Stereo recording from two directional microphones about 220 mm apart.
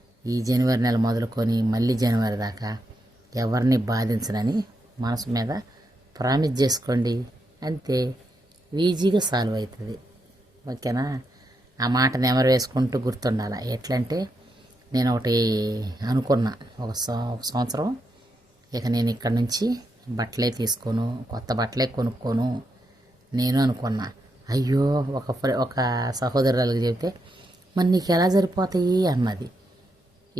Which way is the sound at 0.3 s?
15° right (ahead or behind).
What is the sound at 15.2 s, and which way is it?
Speech, 15° right (ahead or behind).